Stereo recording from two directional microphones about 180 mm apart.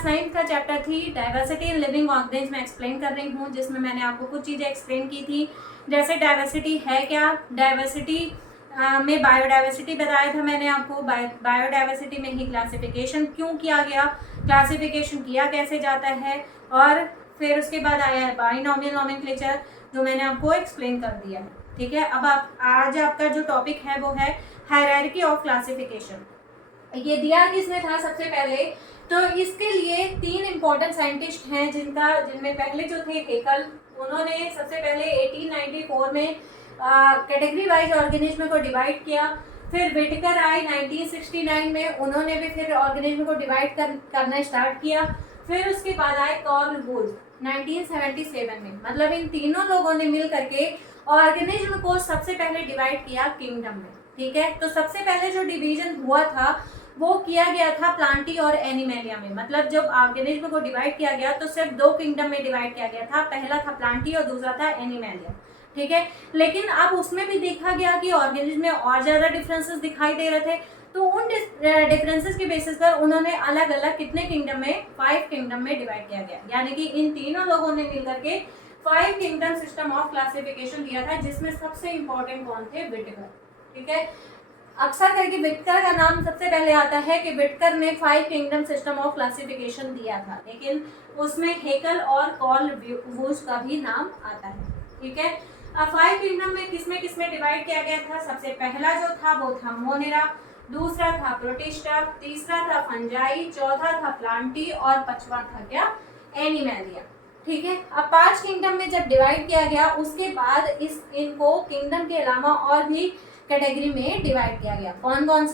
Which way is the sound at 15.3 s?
Centre (ahead or behind).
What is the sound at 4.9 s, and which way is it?
A woman's voice, centre (ahead or behind).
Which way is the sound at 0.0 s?
10° right (ahead or behind).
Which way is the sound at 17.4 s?
Centre (ahead or behind).